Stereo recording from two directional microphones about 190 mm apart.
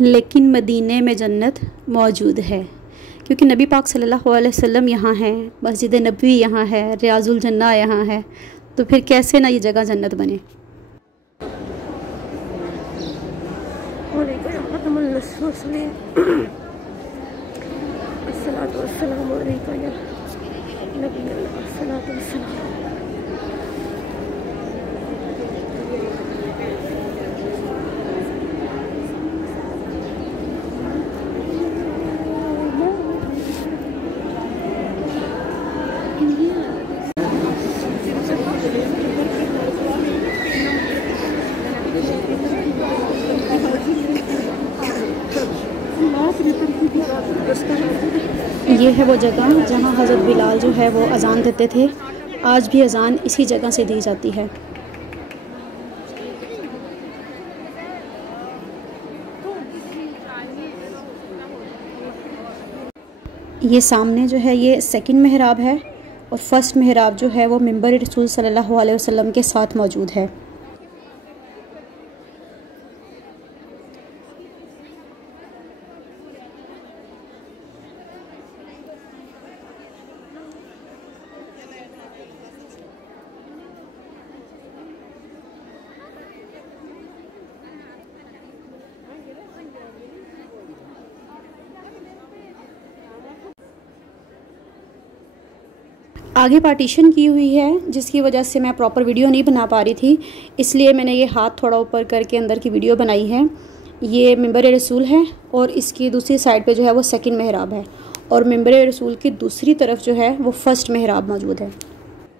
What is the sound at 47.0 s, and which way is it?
Speech, 65° left (ahead or behind).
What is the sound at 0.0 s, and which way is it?
A woman's voice, 50° right (ahead or behind).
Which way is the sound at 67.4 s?
30° right (ahead or behind).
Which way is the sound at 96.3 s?
40° right (ahead or behind).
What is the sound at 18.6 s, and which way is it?
Chatter, 10° left (ahead or behind).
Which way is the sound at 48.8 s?
35° right (ahead or behind).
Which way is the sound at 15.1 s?
15° left (ahead or behind).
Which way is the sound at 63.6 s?
35° right (ahead or behind).